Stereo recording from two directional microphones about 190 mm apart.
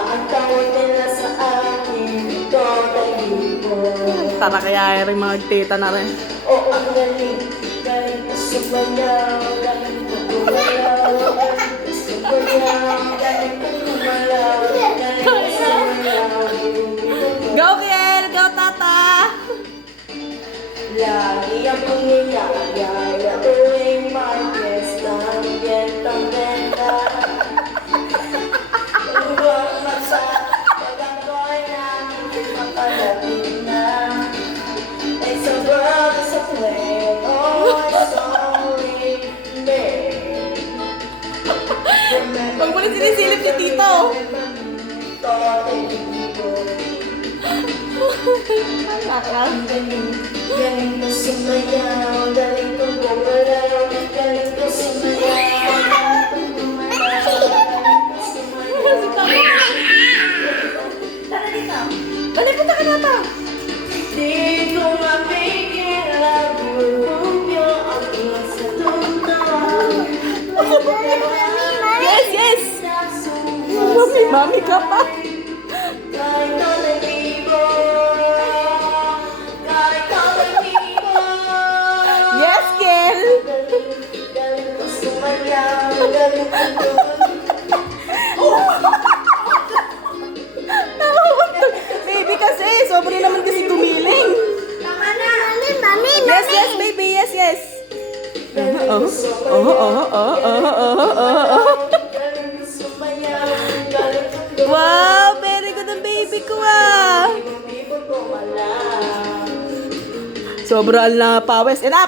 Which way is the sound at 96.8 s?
15° right (ahead or behind).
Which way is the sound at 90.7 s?
15° right (ahead or behind).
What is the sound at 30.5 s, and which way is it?
Music, 20° right (ahead or behind).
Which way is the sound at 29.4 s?
20° right (ahead or behind).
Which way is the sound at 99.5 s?
15° right (ahead or behind).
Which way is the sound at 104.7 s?
10° right (ahead or behind).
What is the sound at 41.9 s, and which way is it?
Music, 25° right (ahead or behind).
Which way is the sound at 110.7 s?
15° right (ahead or behind).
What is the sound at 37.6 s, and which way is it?
Music, 25° right (ahead or behind).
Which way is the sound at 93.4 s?
15° right (ahead or behind).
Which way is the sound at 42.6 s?
25° right (ahead or behind).